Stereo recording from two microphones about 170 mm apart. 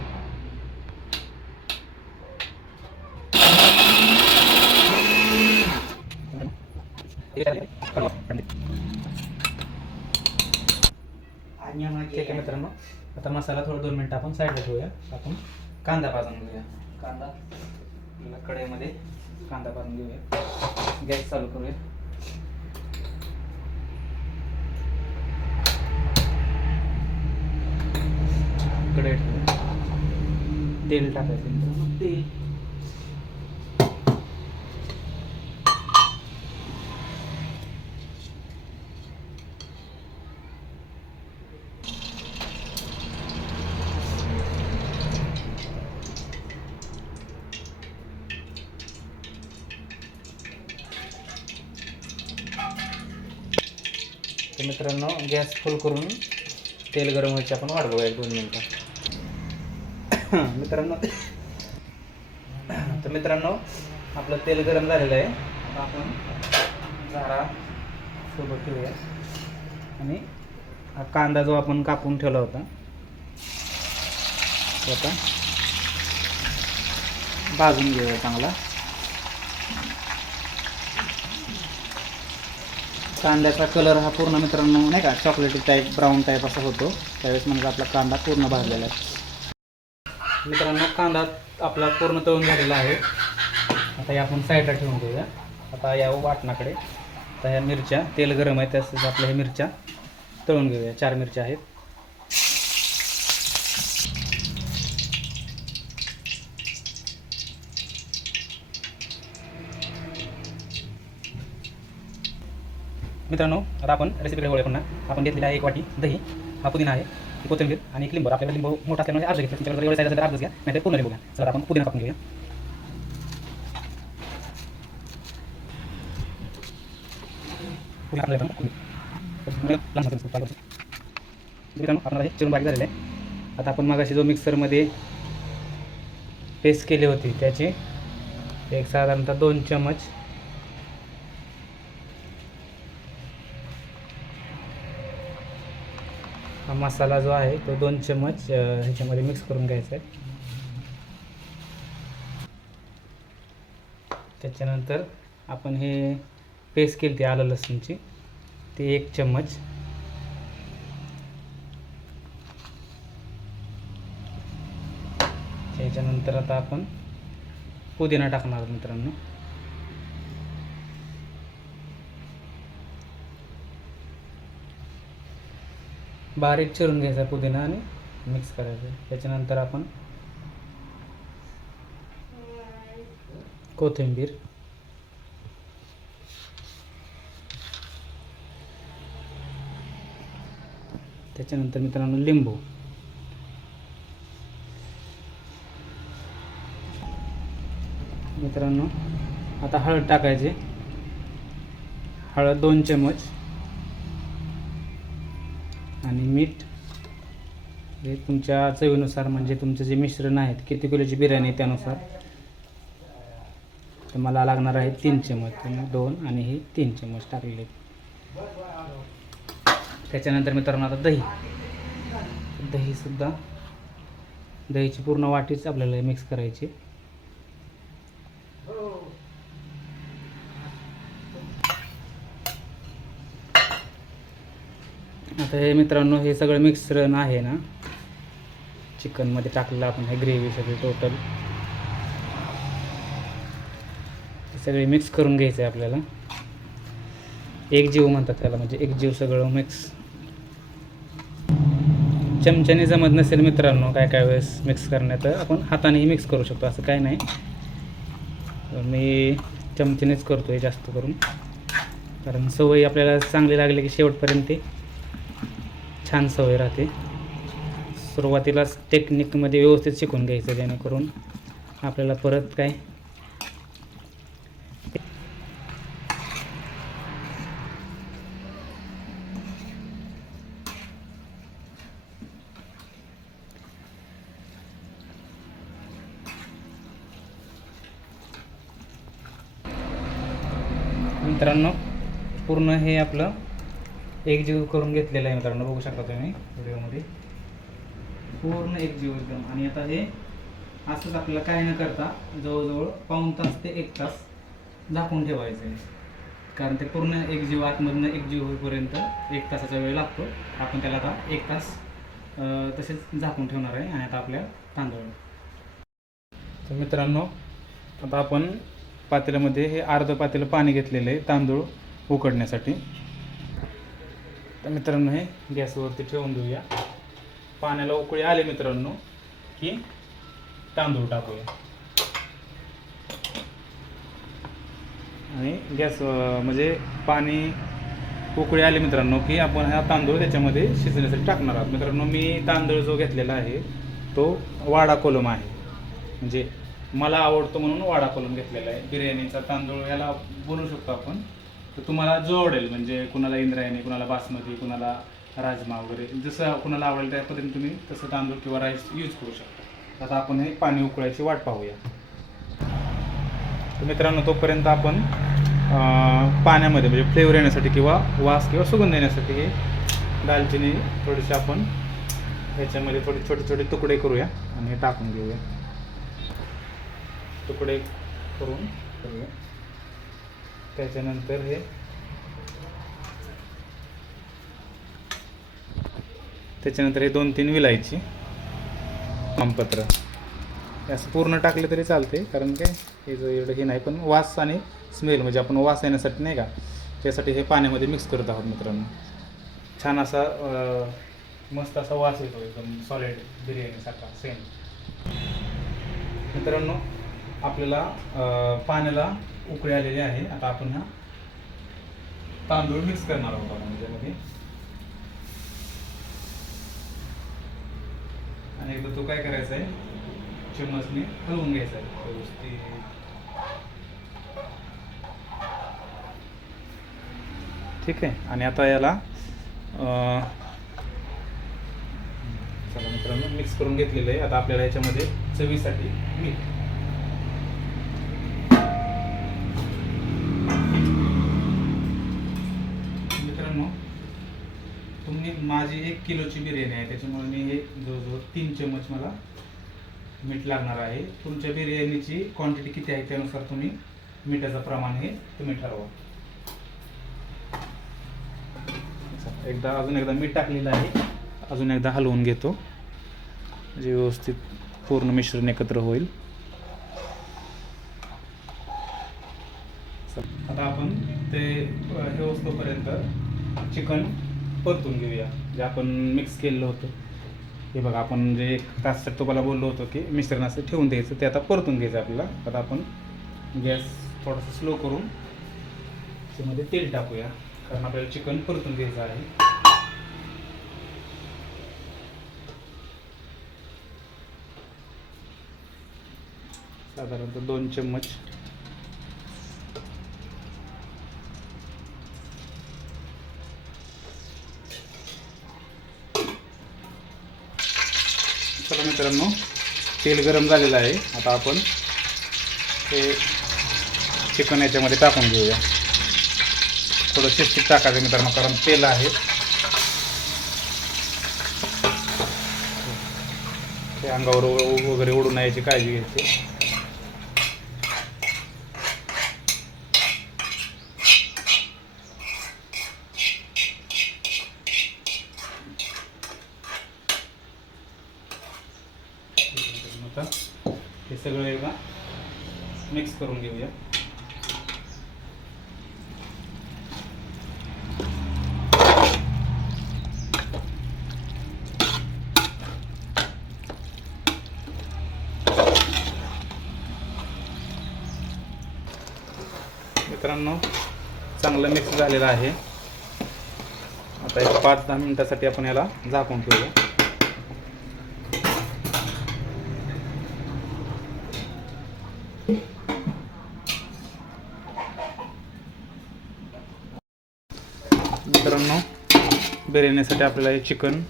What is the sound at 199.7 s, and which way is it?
Speech, 15° right (ahead or behind).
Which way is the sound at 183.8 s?
20° right (ahead or behind).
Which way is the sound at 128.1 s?
5° right (ahead or behind).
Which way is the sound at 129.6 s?
Centre (ahead or behind).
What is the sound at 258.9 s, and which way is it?
Speech, 10° right (ahead or behind).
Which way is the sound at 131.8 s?
5° left (ahead or behind).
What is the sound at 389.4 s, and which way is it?
Speech, centre (ahead or behind).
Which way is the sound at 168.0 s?
Centre (ahead or behind).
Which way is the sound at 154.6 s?
Centre (ahead or behind).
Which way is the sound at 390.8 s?
10° right (ahead or behind).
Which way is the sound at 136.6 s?
Centre (ahead or behind).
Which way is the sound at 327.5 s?
Centre (ahead or behind).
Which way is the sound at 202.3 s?
10° right (ahead or behind).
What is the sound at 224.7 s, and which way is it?
Speech, 5° left (ahead or behind).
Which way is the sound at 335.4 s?
15° left (ahead or behind).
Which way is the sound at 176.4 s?
25° right (ahead or behind).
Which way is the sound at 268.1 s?
5° right (ahead or behind).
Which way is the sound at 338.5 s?
10° right (ahead or behind).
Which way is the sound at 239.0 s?
15° right (ahead or behind).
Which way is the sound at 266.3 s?
10° right (ahead or behind).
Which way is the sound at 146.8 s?
15° right (ahead or behind).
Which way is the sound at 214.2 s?
15° right (ahead or behind).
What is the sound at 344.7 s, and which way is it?
Speech, 15° left (ahead or behind).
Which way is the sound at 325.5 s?
10° left (ahead or behind).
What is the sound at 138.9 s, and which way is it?
Speech, 10° right (ahead or behind).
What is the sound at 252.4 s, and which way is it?
A man's voice, 5° right (ahead or behind).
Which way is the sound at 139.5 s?
10° right (ahead or behind).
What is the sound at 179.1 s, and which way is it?
Speech, 30° right (ahead or behind).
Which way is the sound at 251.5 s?
Centre (ahead or behind).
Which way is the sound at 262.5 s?
10° right (ahead or behind).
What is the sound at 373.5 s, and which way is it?
Speech, 10° right (ahead or behind).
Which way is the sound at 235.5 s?
10° right (ahead or behind).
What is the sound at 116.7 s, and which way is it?
Speech, 5° right (ahead or behind).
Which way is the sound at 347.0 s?
15° left (ahead or behind).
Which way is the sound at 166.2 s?
Centre (ahead or behind).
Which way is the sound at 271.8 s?
10° right (ahead or behind).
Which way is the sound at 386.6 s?
5° right (ahead or behind).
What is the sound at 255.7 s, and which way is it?
Speech, 5° right (ahead or behind).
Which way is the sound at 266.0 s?
10° right (ahead or behind).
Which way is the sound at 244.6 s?
10° right (ahead or behind).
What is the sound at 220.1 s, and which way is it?
Speech, 5° right (ahead or behind).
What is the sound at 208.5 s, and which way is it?
Speech, 10° right (ahead or behind).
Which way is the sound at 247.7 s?
10° right (ahead or behind).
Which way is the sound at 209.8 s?
10° right (ahead or behind).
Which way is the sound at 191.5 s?
15° right (ahead or behind).